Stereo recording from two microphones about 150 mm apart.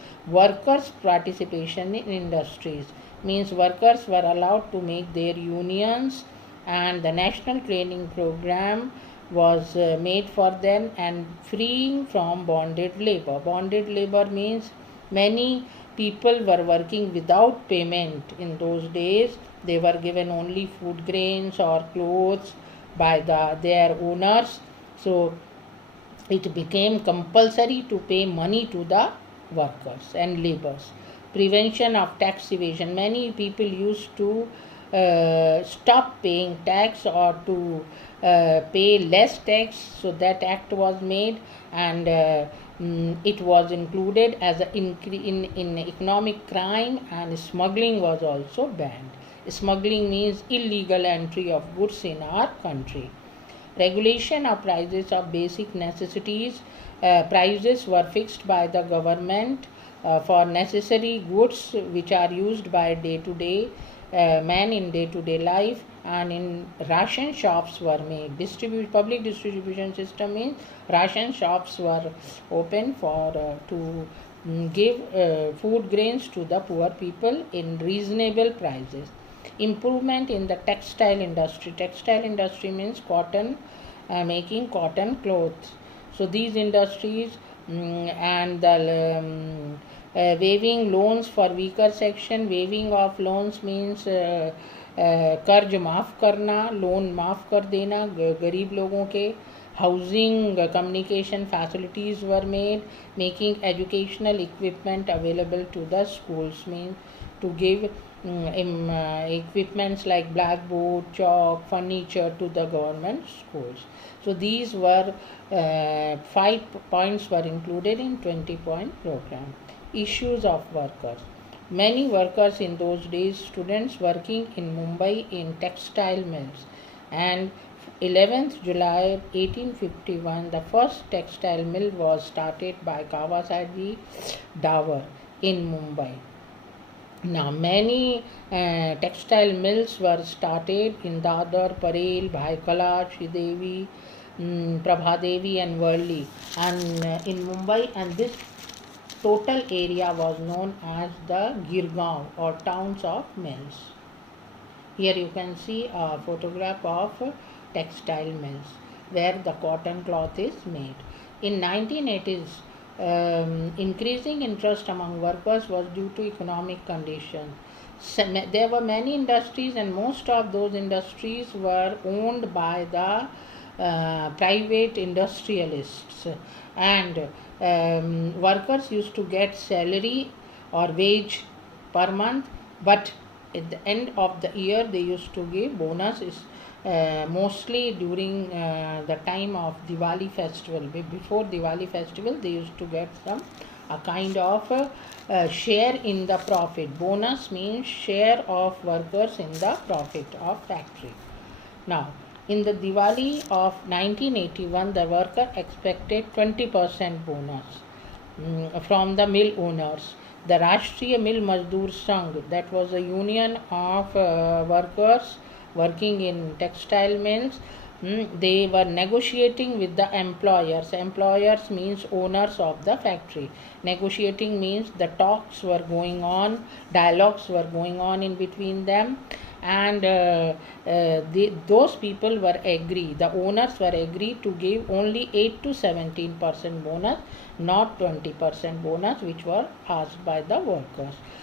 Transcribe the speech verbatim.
Workers' participation in industries means workers were allowed to make their unions, and the national training program was uh, made for them, and freeing from bonded labor. Bonded labor means many people were working without payment in those days. They were given only food grains or clothes by the their owners. So it became compulsory to pay money to the workers and laborers. Prevention of tax evasion. Many people used to uh, stop paying tax or to uh, pay less tax. So that act was made, and uh, mm, it was included as a in, in, in economic crime, and smuggling was also banned. Smuggling means illegal entry of goods in our country. Regulation of prices of basic necessities. Uh, prices were fixed by the government uh, for necessary goods which are used by day-to-day uh, man in day-to-day life, and in ration shops were made. Distribute public distribution system means ration shops were open for uh, to um, give uh, food grains to the poor people in reasonable prices. Improvement in the textile industry. Textile industry means cotton, uh, making cotton clothes. So these industries um, and the um, uh, waiving loans for weaker section. Waiving of loans means uh, uh, कर्ज माफ़ करना, loan माफ़ कर देना गरीब लोगों के. Housing, uh, communication facilities were made. Making educational equipment available to the schools means to give um, uh, equipments like blackboard, chalk, furniture to the government schools. So these were uh, five points were included in twenty point program. Issues of workers. Many workers in those days, students working in Mumbai in textile mills, and eleventh July eighteen fifty-one, the first textile mill was started by Kawasaki Davar in Mumbai. Now many uh, textile mills were started in Dadar, Parel, Bhaikala, Sridevi, um, Prabhadevi and Worli, and uh, in Mumbai, and this total area was known as the Girgaon or towns of mills. Here you can see a photograph of textile mills where the cotton cloth is made. In nineteen eighties, um, increasing interest among workers was due to economic conditions. So, there were many industries, and most of those industries were owned by the uh, private industrialists, and um, workers used to get salary or wage per month, but at the end of the year they used to give bonuses. Uh, mostly during uh, the time of Diwali festival. Before Diwali festival, they used to get some a kind of uh, uh, share in the profit. Bonus means share of workers in the profit of factory. Now, in the Diwali of nineteen eighty-one, the worker expected twenty percent bonus um, from the mill owners. The Rashtriya Mill Mazdoor Sangh, that was a union of uh, workers working in textile mills, mm, they were negotiating with the employers. Employers means owners of the factory. Negotiating means the talks were going on, dialogues were going on in between them, and uh, uh, they, those people were agree, the owners were agreed to give only eight to seventeen percent bonus, not twenty percent bonus which were asked by the workers.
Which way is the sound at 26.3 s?
65° left (ahead or behind).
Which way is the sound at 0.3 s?
70° left (ahead or behind).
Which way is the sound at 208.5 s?
60° left (ahead or behind).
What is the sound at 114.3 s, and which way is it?
Speech, 70° left (ahead or behind).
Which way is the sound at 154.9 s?
65° left (ahead or behind).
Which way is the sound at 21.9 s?
65° left (ahead or behind).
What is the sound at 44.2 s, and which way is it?
A woman's voice, 65° left (ahead or behind).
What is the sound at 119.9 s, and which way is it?
Speech, 70° left (ahead or behind).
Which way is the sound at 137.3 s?
70° left (ahead or behind).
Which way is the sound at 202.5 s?
60° left (ahead or behind).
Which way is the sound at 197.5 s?
60° left (ahead or behind).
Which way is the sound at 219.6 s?
60° left (ahead or behind).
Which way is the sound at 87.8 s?
70° left (ahead or behind).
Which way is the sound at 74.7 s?
70° left (ahead or behind).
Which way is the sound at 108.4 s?
70° left (ahead or behind).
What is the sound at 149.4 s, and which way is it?
Speech, 55° left (ahead or behind).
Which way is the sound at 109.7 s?
70° left (ahead or behind).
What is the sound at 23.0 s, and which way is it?
Speech, 65° left (ahead or behind).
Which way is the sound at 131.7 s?
70° left (ahead or behind).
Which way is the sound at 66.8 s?
65° left (ahead or behind).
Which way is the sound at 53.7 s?
70° left (ahead or behind).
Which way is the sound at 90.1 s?
70° left (ahead or behind).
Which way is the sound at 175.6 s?
65° left (ahead or behind).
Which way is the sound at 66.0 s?
70° left (ahead or behind).